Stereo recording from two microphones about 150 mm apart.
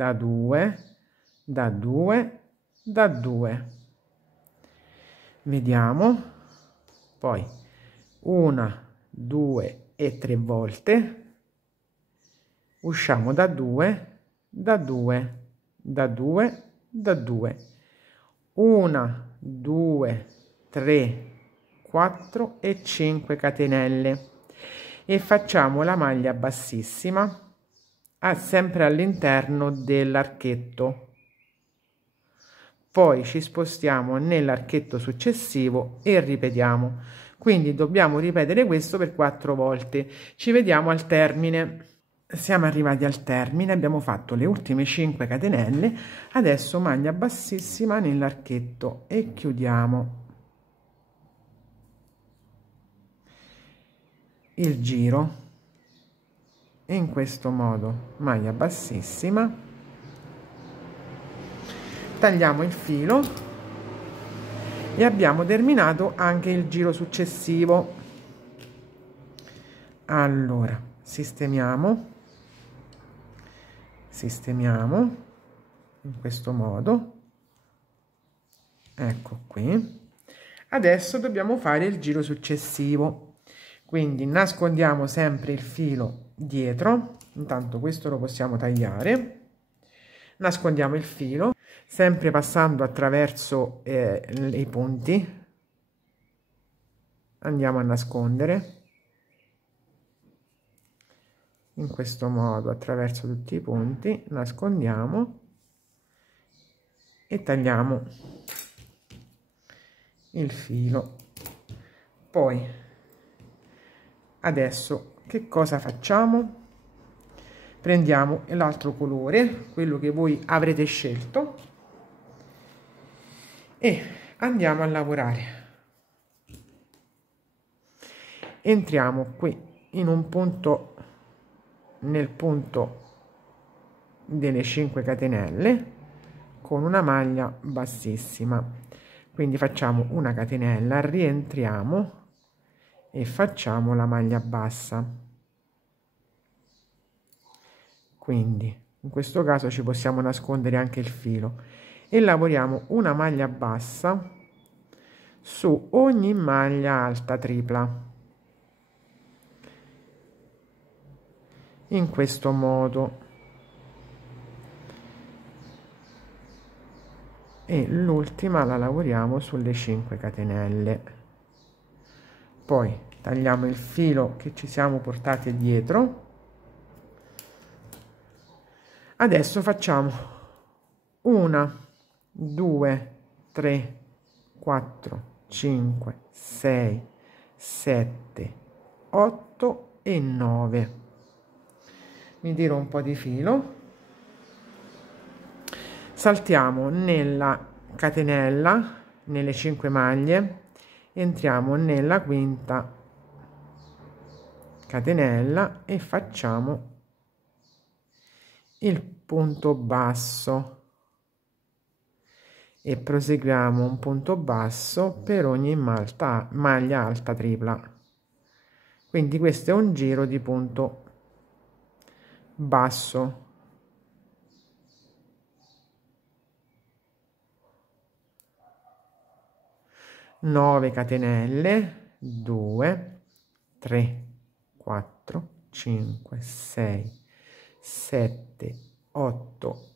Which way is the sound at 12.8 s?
15° right (ahead or behind).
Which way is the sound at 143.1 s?
15° right (ahead or behind).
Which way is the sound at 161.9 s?
15° right (ahead or behind).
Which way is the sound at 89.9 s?
5° left (ahead or behind).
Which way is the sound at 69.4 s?
20° right (ahead or behind).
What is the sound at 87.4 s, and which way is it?
Speech, 25° right (ahead or behind).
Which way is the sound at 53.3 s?
15° right (ahead or behind).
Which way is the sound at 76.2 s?
20° right (ahead or behind).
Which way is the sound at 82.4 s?
20° right (ahead or behind).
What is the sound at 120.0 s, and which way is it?
Speech, 15° right (ahead or behind).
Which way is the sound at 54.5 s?
15° right (ahead or behind).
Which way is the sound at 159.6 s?
15° right (ahead or behind).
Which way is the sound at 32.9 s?
15° right (ahead or behind).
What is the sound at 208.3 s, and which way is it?
Speech, 20° right (ahead or behind).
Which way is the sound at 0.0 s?
15° right (ahead or behind).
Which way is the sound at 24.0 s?
15° right (ahead or behind).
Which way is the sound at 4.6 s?
15° right (ahead or behind).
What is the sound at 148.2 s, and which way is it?
Speech, 15° right (ahead or behind).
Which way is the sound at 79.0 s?
20° right (ahead or behind).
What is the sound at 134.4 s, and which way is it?
Speech, 15° right (ahead or behind).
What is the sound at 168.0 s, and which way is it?
Speech, 20° right (ahead or behind).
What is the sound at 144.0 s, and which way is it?
Speech, 15° right (ahead or behind).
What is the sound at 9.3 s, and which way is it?
Speech, 15° right (ahead or behind).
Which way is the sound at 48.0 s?
20° right (ahead or behind).